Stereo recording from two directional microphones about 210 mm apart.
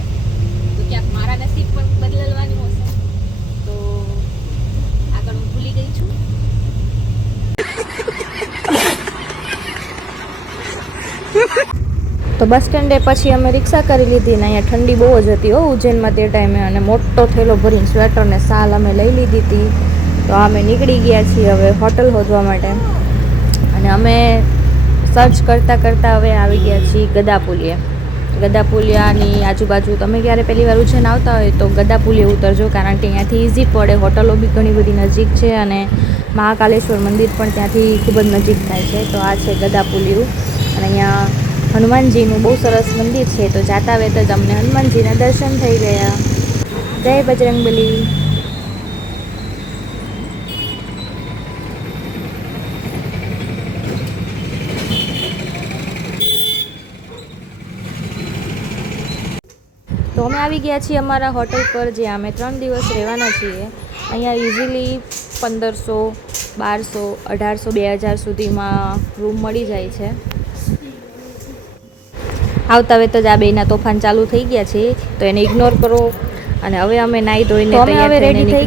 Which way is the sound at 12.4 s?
10° right (ahead or behind).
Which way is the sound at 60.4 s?
5° right (ahead or behind).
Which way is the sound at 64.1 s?
10° left (ahead or behind).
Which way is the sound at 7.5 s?
Centre (ahead or behind).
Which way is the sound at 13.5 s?
15° right (ahead or behind).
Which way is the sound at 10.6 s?
Centre (ahead or behind).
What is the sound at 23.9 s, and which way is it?
Speech, 5° right (ahead or behind).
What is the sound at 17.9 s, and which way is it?
A woman's voice, 15° right (ahead or behind).